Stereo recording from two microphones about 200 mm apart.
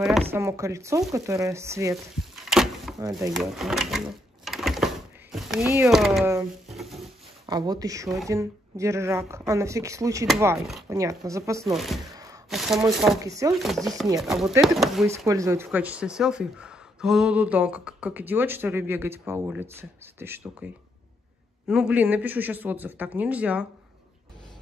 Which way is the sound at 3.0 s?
20° right (ahead or behind).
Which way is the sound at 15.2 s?
15° right (ahead or behind).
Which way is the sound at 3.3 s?
Centre (ahead or behind).